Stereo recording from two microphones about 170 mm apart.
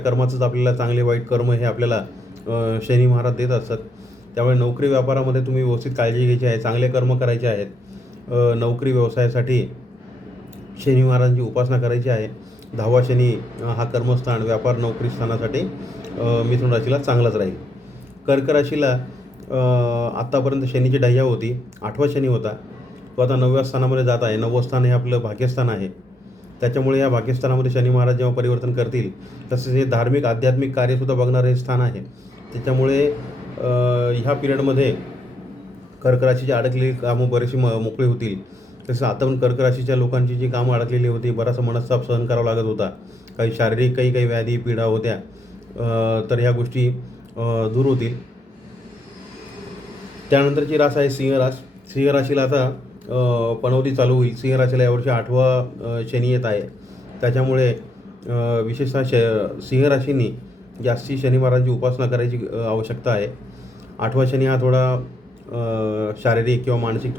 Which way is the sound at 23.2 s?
15° right (ahead or behind).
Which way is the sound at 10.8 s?
15° right (ahead or behind).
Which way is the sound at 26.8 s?
15° right (ahead or behind).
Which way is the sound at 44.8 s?
15° right (ahead or behind).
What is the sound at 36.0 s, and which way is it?
A man's voice, 15° right (ahead or behind).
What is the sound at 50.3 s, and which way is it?
Speech, 10° right (ahead or behind).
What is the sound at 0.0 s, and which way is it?
A man's voice, 15° right (ahead or behind).